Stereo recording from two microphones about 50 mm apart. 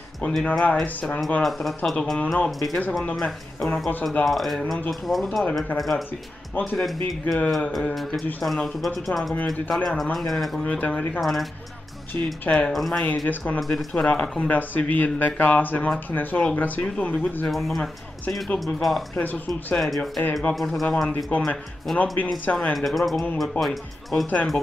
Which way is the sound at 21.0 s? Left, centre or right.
Centre.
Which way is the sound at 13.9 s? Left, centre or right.
Left.